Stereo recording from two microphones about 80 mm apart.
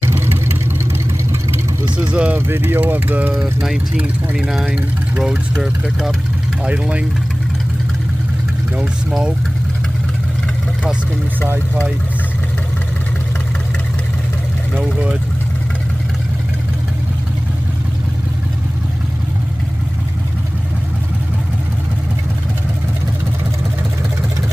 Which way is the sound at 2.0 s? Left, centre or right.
Centre.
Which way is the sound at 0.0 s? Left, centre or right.
Right.